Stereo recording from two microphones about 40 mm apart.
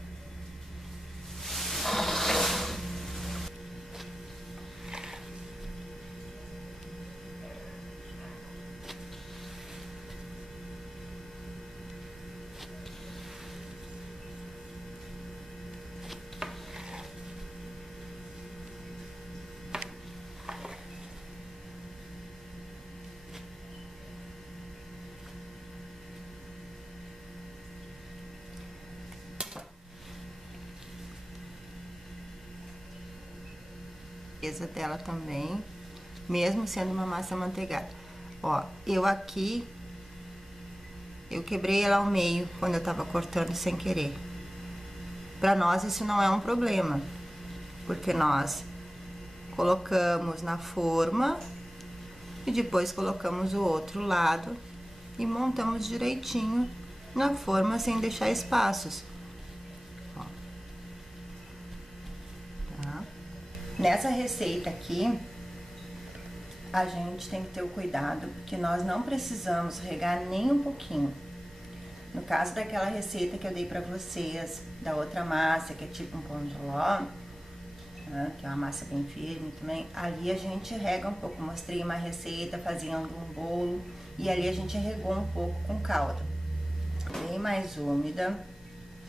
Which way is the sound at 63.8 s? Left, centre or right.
Centre.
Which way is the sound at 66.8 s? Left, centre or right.
Centre.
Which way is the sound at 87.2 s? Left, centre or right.
Centre.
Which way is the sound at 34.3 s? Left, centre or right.
Centre.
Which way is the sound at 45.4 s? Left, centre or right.
Centre.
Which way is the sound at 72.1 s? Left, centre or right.
Centre.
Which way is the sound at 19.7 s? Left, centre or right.
Right.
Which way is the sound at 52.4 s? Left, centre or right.
Centre.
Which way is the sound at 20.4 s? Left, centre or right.
Centre.